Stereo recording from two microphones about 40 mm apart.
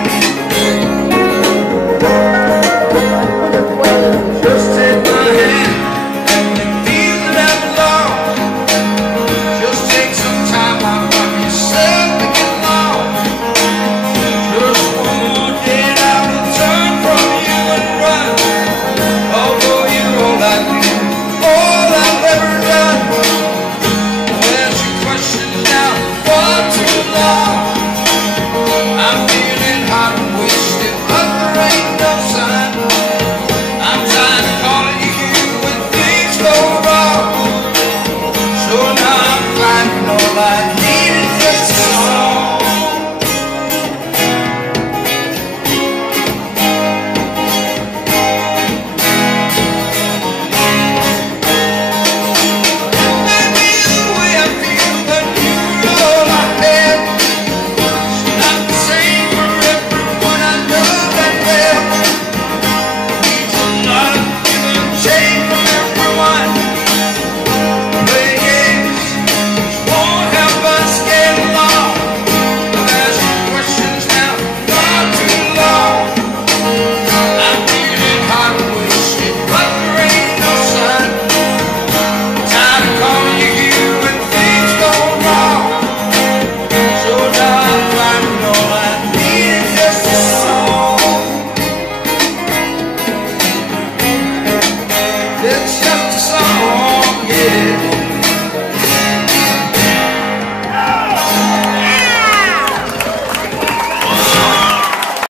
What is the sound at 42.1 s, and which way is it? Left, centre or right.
Music, left.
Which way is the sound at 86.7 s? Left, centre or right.
Left.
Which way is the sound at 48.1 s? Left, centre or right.
Left.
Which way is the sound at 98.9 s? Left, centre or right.
Left.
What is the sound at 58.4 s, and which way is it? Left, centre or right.
Music, centre.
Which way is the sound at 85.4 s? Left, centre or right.
Centre.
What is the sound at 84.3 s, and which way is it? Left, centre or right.
Music, left.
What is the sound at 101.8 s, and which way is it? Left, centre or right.
Music, right.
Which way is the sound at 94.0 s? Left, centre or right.
Left.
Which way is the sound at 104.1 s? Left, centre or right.
Left.